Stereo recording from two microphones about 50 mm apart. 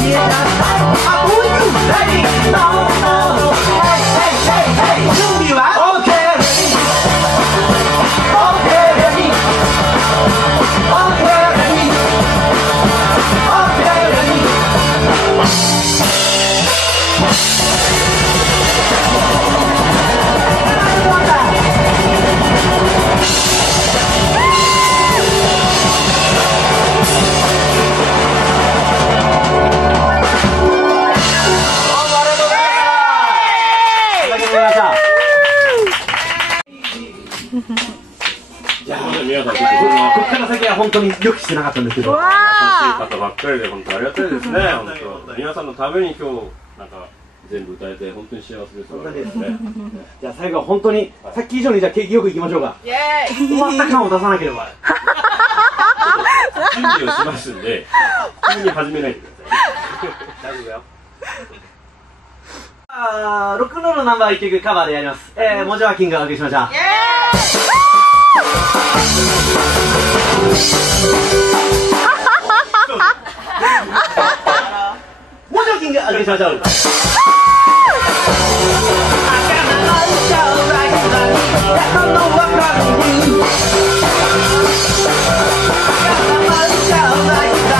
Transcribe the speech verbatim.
아 뭐야? Ready? No no no. Hey hey hey hey. 준비 완. Okay ready. Okay ready. Okay ready. Okay ready.いや皆さん、ここから先は本当に予期してなかったんですけど、優しい方ばっかりで本当ありがたいですね。本当皆さんのために今日なんか全部歌えて本当に幸せです。本当ですね。じゃあ最後は本当にさっき以上にじゃあ景気よくいきましょうか。終わった感を出さなければ。準備をしますんで急に始めないでください。大丈夫だよ。あー、ロックンロールのナンバーいっきょくカバーでやります。えー、モジャワキングがお送りしました。モジャワキングお送りしましょう。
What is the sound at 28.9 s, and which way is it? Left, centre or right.
Music, centre.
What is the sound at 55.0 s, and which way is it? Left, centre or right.
Snicker, centre.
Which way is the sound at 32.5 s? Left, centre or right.
Right.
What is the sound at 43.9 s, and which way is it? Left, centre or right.
Speech, centre.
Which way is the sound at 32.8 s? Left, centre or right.
Centre.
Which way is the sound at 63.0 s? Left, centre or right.
Centre.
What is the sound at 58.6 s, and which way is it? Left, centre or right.
Chuckle, centre.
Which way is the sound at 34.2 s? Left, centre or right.
Centre.